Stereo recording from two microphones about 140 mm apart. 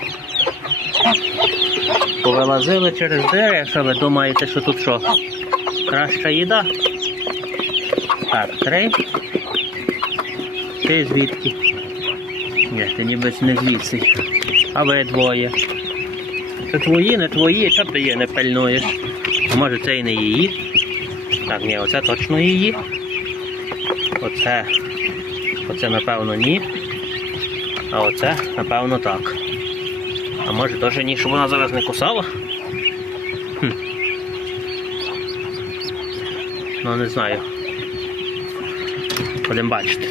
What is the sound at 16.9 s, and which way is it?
Speech, 15° right (ahead or behind).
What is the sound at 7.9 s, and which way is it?
Chicken, 15° right (ahead or behind).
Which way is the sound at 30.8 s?
5° right (ahead or behind).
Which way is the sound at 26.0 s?
15° right (ahead or behind).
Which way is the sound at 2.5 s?
25° right (ahead or behind).